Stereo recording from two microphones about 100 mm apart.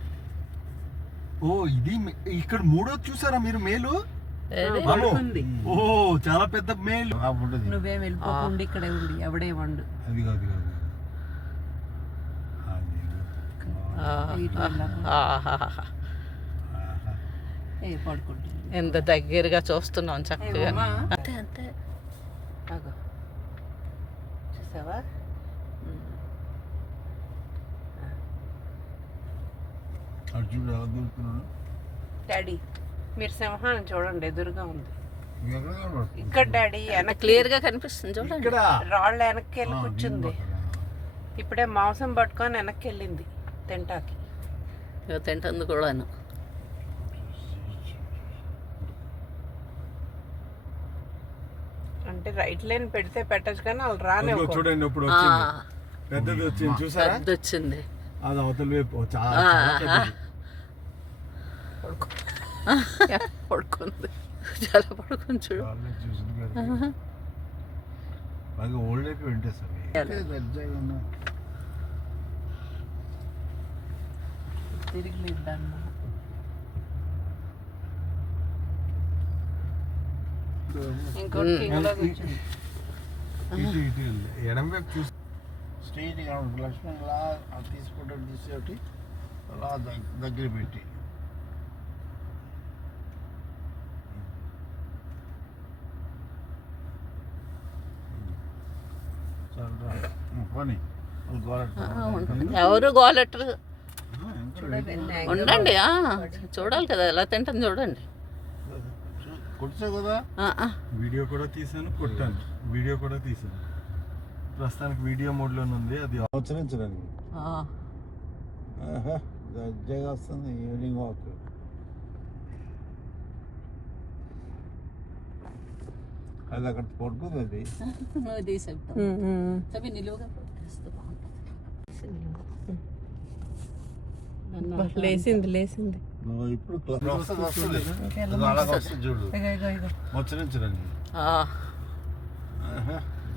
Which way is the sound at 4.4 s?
Centre (ahead or behind).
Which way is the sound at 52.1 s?
20° right (ahead or behind).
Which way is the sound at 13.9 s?
10° right (ahead or behind).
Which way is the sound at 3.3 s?
15° right (ahead or behind).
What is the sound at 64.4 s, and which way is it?
Speech, centre (ahead or behind).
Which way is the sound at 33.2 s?
10° right (ahead or behind).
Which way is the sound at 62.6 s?
Centre (ahead or behind).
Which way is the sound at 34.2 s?
15° right (ahead or behind).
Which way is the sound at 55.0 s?
Centre (ahead or behind).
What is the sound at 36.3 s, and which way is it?
Speech, 5° right (ahead or behind).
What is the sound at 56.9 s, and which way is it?
Speech, centre (ahead or behind).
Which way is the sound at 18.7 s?
5° right (ahead or behind).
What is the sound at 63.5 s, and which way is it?
A woman's voice, 20° right (ahead or behind).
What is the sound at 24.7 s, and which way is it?
Speech, 10° right (ahead or behind).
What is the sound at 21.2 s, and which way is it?
A woman's voice, 10° left (ahead or behind).